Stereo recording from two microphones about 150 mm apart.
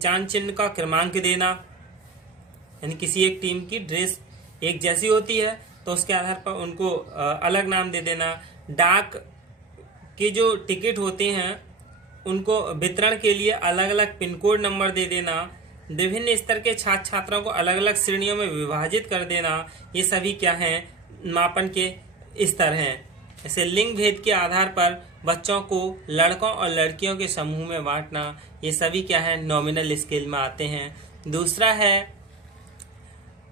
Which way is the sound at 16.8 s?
35° right (ahead or behind).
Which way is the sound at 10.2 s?
35° right (ahead or behind).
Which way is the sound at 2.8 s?
35° right (ahead or behind).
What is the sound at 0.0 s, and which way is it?
Speech, 35° right (ahead or behind).